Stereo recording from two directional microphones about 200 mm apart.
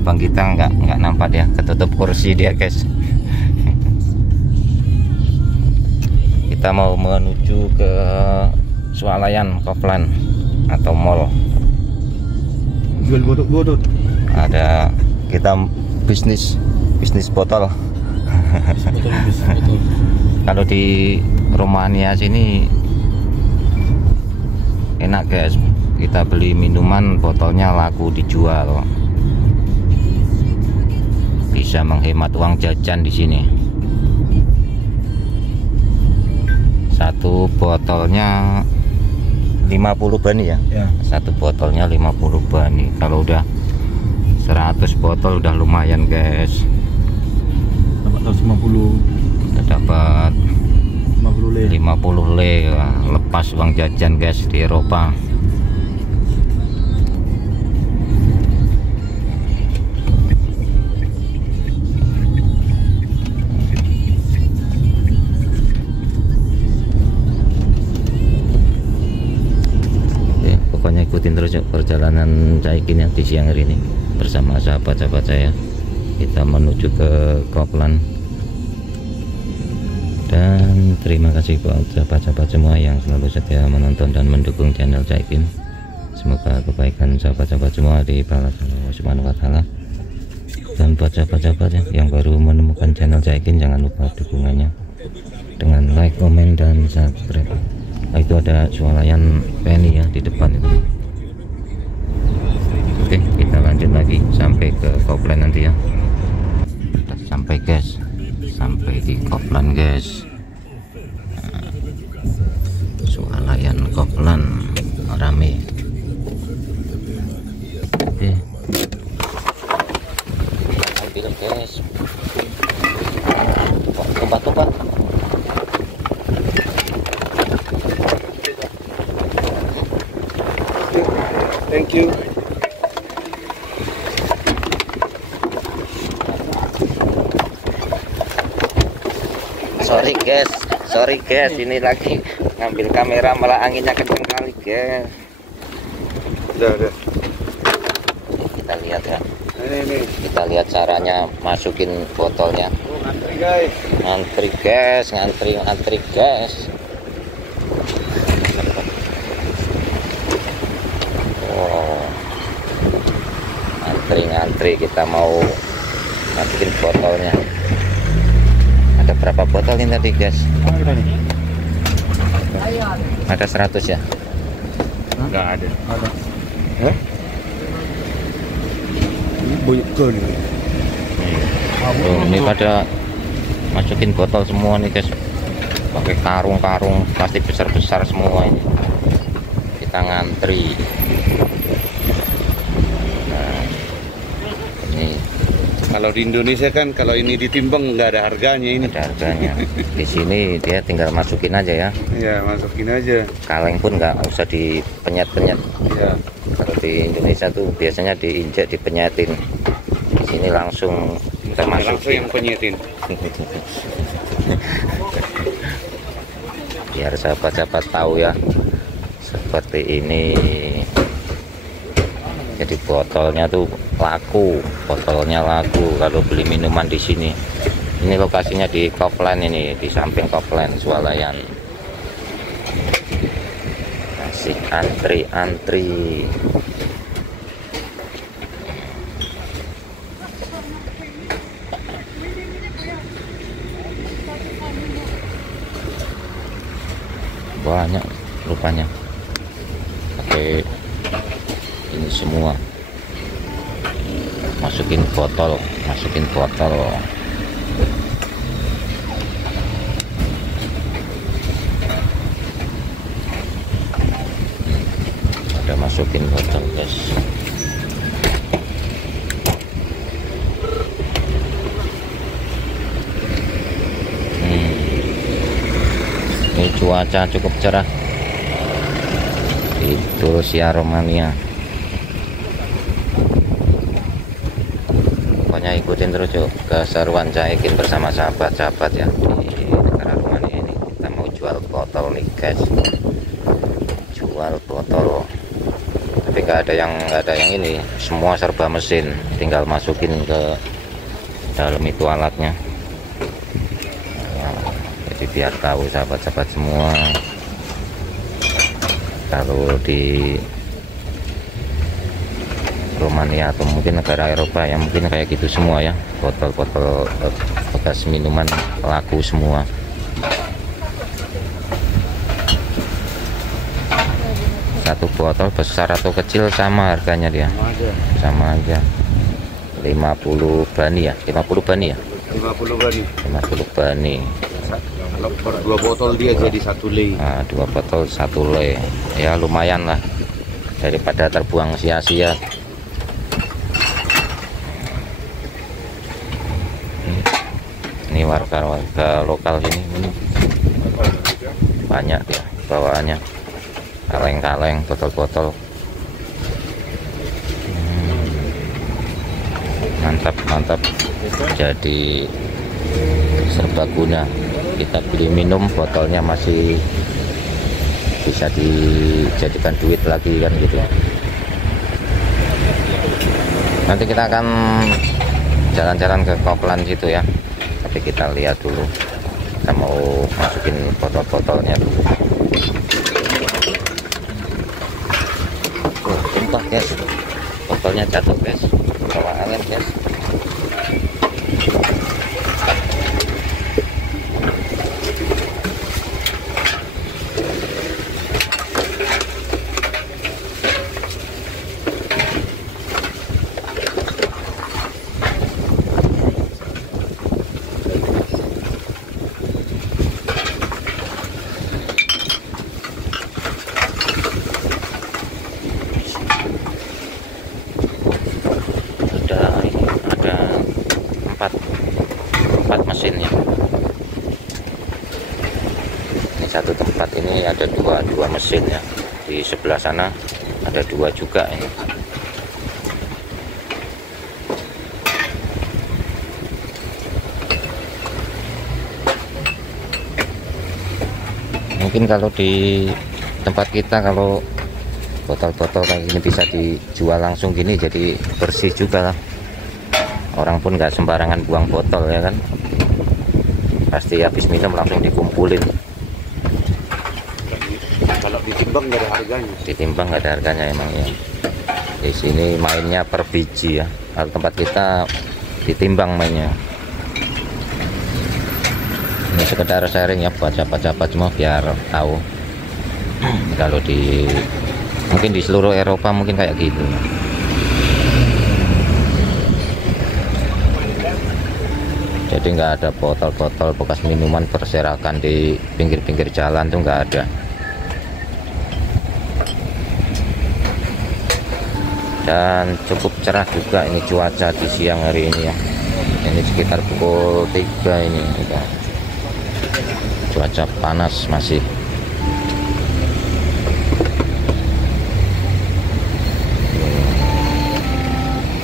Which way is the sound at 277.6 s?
Centre (ahead or behind).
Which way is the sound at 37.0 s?
15° left (ahead or behind).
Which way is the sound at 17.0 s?
15° right (ahead or behind).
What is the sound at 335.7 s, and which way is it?
Speech, 15° left (ahead or behind).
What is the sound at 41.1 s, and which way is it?
Speech, centre (ahead or behind).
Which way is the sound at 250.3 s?
25° right (ahead or behind).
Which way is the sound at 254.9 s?
Centre (ahead or behind).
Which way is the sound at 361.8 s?
25° right (ahead or behind).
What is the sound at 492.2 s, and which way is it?
Speech, 10° right (ahead or behind).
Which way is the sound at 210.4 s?
10° right (ahead or behind).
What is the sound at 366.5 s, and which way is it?
Speech, 20° left (ahead or behind).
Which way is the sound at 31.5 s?
10° left (ahead or behind).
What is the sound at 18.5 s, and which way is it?
Speech, centre (ahead or behind).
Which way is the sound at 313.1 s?
10° right (ahead or behind).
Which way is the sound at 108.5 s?
10° left (ahead or behind).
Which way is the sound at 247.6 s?
15° right (ahead or behind).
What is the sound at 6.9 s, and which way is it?
Speech, 20° left (ahead or behind).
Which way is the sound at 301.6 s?
5° right (ahead or behind).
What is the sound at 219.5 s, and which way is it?
Speech, 10° right (ahead or behind).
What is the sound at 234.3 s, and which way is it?
Speech, 15° right (ahead or behind).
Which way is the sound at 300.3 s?
20° right (ahead or behind).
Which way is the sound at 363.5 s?
20° right (ahead or behind).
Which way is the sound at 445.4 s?
20° right (ahead or behind).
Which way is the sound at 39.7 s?
10° right (ahead or behind).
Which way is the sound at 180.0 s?
55° right (ahead or behind).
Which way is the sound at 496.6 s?
15° right (ahead or behind).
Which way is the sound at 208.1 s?
10° right (ahead or behind).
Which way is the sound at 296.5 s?
Centre (ahead or behind).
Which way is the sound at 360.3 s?
5° right (ahead or behind).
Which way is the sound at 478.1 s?
Centre (ahead or behind).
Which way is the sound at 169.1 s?
10° right (ahead or behind).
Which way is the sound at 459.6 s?
5° right (ahead or behind).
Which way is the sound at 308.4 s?
15° left (ahead or behind).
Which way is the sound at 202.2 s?
55° right (ahead or behind).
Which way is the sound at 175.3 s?
40° right (ahead or behind).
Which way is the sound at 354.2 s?
5° right (ahead or behind).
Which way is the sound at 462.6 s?
15° right (ahead or behind).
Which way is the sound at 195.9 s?
60° right (ahead or behind).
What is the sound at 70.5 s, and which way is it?
Speech, 20° left (ahead or behind).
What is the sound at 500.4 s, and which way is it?
Speech, centre (ahead or behind).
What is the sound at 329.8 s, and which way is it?
Speech, 10° right (ahead or behind).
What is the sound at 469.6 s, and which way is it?
Speech, 5° left (ahead or behind).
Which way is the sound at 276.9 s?
Centre (ahead or behind).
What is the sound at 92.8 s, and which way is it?
Speech, 10° left (ahead or behind).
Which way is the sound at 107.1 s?
10° left (ahead or behind).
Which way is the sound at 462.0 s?
20° right (ahead or behind).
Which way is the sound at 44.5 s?
10° left (ahead or behind).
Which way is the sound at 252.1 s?
25° right (ahead or behind).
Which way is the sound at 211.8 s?
50° right (ahead or behind).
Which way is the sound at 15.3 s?
20° right (ahead or behind).